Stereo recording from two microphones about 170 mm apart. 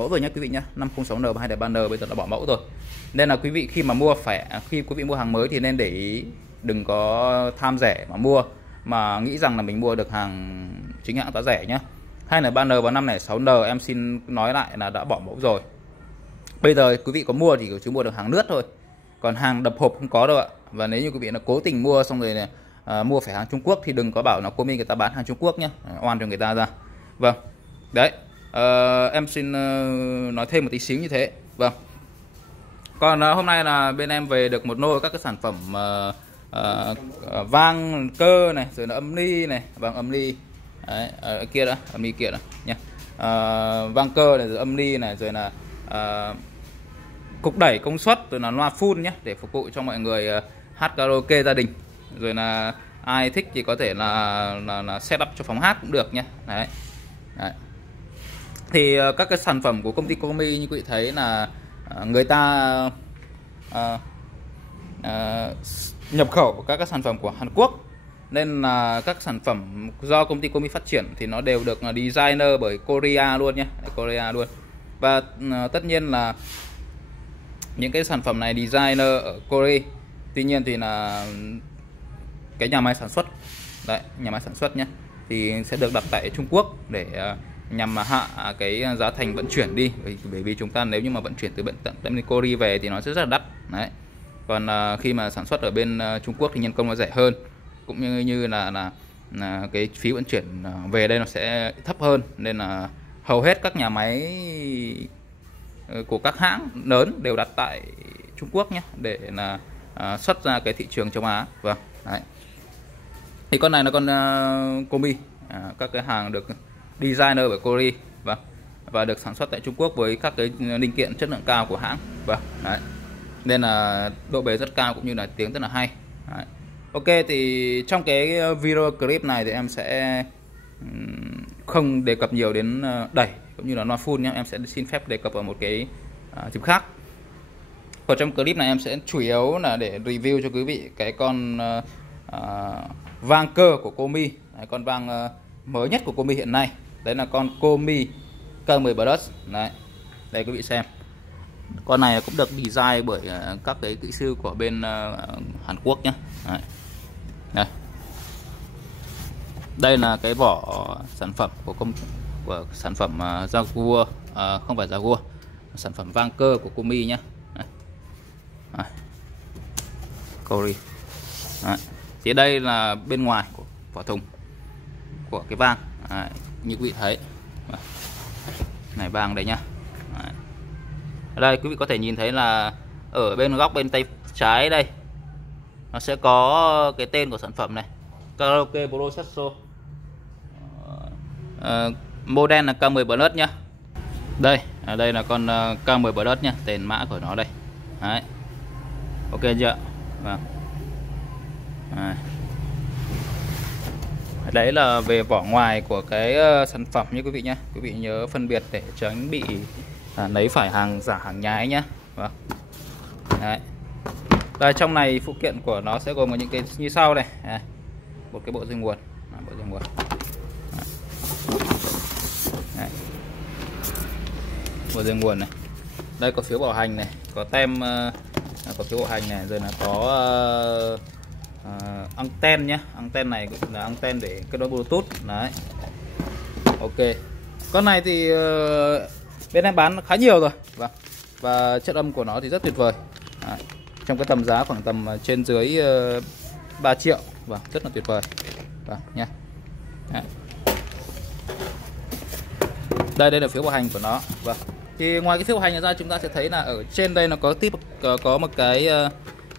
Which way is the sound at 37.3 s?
15° left (ahead or behind).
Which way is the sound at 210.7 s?
25° left (ahead or behind).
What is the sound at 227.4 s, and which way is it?
Speech, 10° left (ahead or behind).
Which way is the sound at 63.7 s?
10° left (ahead or behind).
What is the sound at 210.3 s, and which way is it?
Speech, 35° left (ahead or behind).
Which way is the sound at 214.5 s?
10° left (ahead or behind).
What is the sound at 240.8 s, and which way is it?
Speech, 20° left (ahead or behind).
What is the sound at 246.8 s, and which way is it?
Speech, 10° left (ahead or behind).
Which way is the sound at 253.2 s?
35° left (ahead or behind).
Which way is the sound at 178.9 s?
10° left (ahead or behind).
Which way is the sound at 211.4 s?
5° left (ahead or behind).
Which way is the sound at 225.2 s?
40° left (ahead or behind).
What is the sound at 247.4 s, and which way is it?
Speech, 35° left (ahead or behind).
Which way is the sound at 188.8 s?
15° right (ahead or behind).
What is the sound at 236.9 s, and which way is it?
Speech, 25° left (ahead or behind).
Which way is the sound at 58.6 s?
15° left (ahead or behind).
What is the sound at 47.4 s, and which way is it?
Speech, 10° left (ahead or behind).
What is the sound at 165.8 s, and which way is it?
Speech, 35° right (ahead or behind).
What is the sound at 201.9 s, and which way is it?
Speech, 10° left (ahead or behind).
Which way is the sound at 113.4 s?
25° left (ahead or behind).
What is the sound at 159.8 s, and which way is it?
Speech, 25° left (ahead or behind).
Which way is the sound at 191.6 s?
Centre (ahead or behind).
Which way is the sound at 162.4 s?
5° left (ahead or behind).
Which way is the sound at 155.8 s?
40° left (ahead or behind).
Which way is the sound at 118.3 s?
10° left (ahead or behind).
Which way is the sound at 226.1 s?
25° left (ahead or behind).